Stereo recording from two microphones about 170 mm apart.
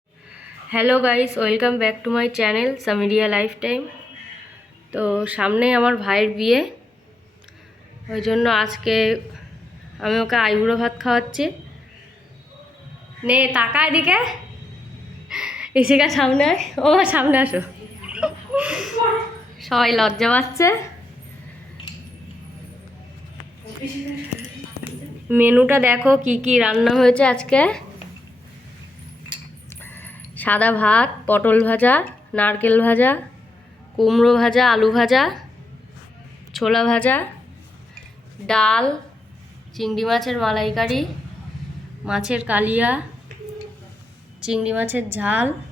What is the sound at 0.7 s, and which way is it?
A woman's voice, 10° right (ahead or behind).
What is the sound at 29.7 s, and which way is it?
A woman's voice, 10° left (ahead or behind).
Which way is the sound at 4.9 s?
10° right (ahead or behind).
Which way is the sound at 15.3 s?
5° right (ahead or behind).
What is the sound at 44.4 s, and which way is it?
A woman's voice, 5° right (ahead or behind).